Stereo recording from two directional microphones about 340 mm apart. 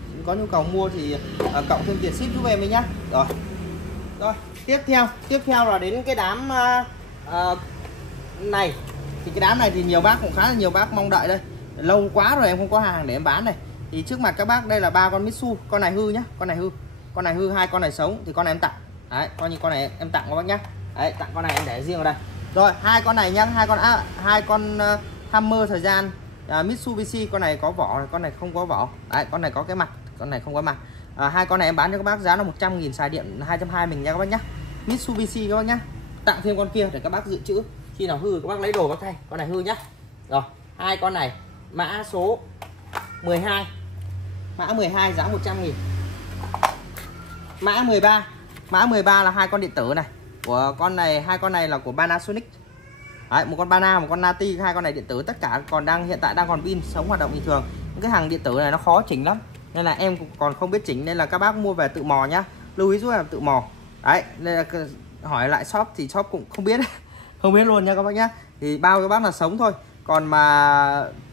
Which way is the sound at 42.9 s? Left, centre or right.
Centre.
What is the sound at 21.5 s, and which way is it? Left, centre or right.
A woman's voice, centre.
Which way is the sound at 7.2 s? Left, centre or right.
Centre.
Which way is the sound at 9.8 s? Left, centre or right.
Centre.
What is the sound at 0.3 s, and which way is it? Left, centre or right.
A woman's voice, centre.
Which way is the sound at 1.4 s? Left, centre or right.
Centre.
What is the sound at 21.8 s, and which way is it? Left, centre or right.
A woman's voice, centre.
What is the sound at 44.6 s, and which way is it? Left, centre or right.
A woman's voice, centre.